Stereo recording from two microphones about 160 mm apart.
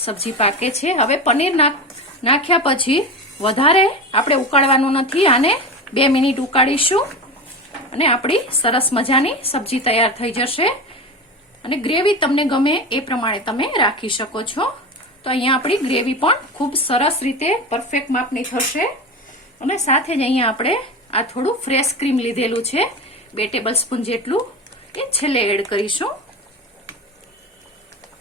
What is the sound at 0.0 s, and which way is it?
A woman's voice, 40° left (ahead or behind).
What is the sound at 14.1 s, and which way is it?
Speech, 30° left (ahead or behind).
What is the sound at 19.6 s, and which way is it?
Speech, 45° left (ahead or behind).